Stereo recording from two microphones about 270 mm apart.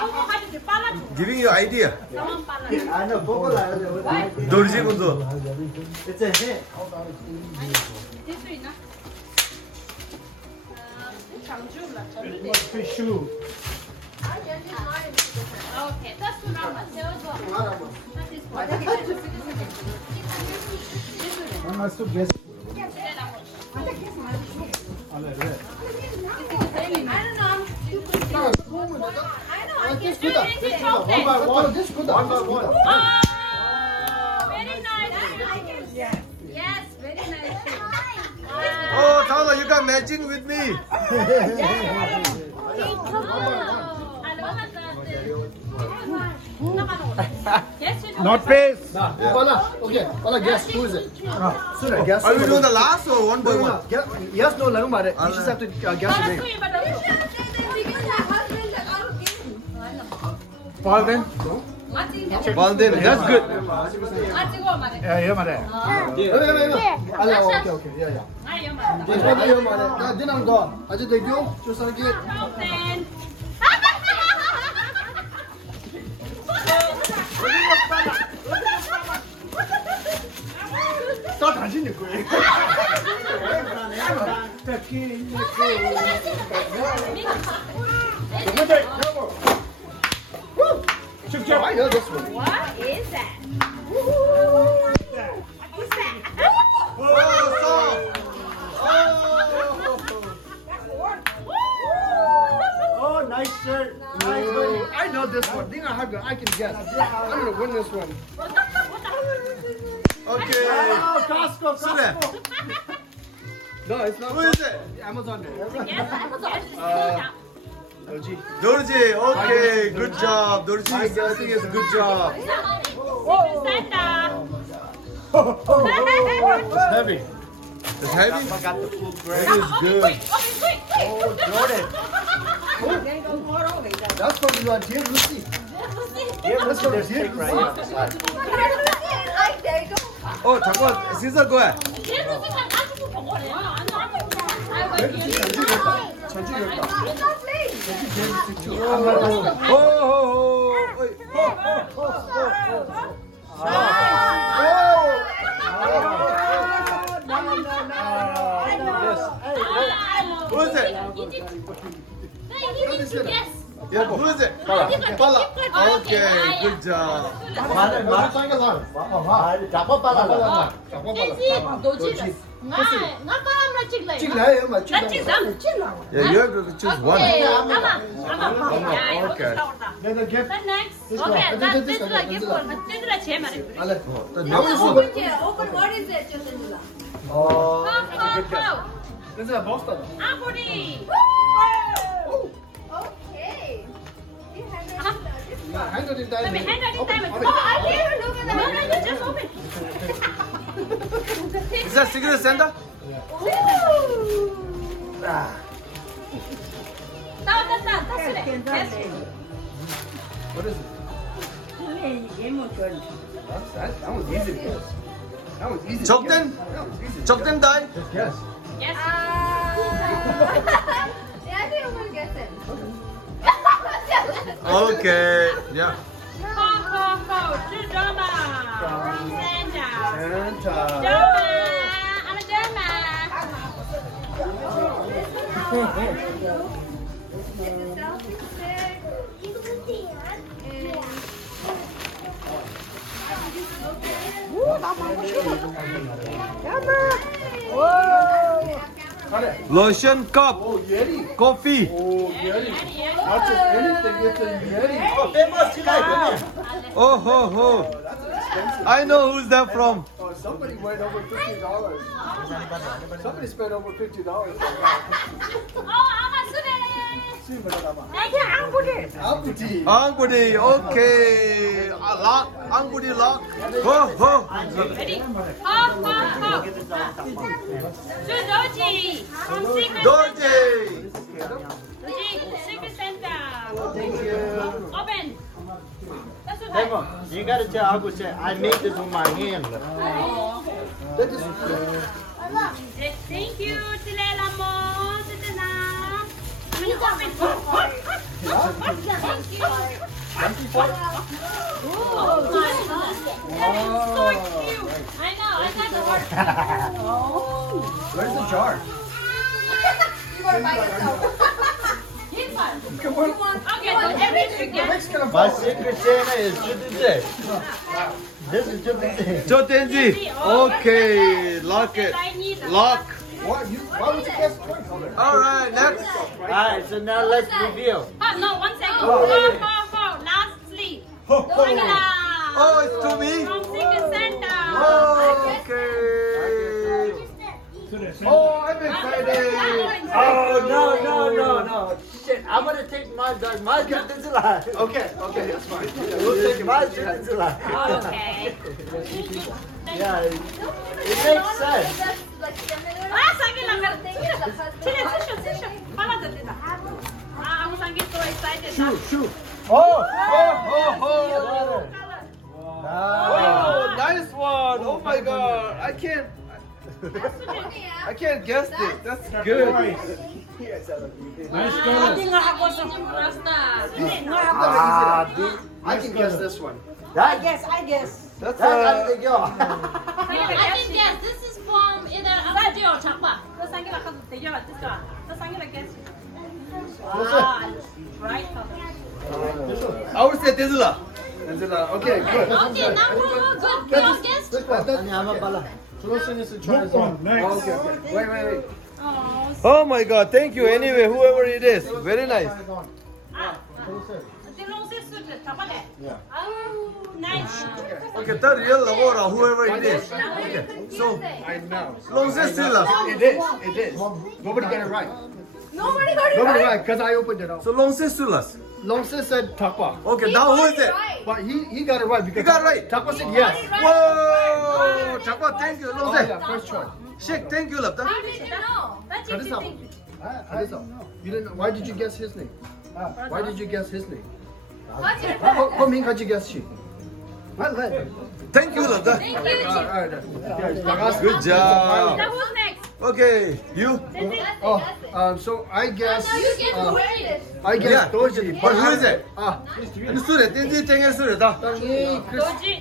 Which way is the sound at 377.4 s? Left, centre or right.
Right.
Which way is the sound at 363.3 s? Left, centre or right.
Centre.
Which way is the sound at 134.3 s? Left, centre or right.
Centre.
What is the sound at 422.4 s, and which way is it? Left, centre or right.
A man's voice, centre.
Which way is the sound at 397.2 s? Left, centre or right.
Left.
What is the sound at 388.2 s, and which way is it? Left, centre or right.
A man's voice, centre.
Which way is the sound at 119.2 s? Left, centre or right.
Centre.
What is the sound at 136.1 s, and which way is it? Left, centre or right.
Music, right.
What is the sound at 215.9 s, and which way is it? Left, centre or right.
A woman's voice, centre.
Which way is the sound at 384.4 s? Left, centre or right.
Centre.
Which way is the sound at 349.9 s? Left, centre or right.
Centre.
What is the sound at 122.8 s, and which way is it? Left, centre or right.
Speech, centre.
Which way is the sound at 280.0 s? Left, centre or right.
Centre.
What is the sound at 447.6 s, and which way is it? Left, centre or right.
A man's voice, centre.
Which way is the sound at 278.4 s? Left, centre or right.
Centre.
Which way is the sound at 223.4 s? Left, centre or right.
Centre.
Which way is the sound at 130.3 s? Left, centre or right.
Centre.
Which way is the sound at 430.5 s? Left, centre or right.
Centre.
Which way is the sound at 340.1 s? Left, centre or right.
Centre.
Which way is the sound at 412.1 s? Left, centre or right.
Centre.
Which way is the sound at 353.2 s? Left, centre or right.
Centre.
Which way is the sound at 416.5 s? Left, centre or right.
Centre.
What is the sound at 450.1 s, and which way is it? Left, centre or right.
A woman's voice, centre.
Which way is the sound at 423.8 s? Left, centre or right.
Centre.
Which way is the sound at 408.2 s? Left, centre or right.
Centre.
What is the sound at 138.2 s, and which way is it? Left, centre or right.
Children playing, centre.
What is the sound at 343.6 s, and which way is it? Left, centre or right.
Speech, centre.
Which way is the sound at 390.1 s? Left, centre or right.
Centre.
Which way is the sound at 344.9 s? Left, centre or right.
Centre.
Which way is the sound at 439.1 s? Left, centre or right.
Right.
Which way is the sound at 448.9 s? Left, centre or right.
Centre.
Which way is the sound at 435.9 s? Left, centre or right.
Centre.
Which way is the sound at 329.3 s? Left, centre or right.
Centre.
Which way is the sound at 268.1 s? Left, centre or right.
Centre.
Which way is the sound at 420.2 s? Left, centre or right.
Centre.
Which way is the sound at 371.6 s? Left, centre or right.
Right.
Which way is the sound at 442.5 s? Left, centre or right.
Centre.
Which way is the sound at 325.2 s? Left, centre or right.
Centre.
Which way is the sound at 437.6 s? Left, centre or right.
Centre.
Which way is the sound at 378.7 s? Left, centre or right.
Centre.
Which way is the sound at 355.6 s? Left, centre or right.
Centre.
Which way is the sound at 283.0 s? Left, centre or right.
Centre.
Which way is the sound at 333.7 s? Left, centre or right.
Centre.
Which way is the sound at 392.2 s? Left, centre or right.
Right.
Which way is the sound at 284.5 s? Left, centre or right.
Centre.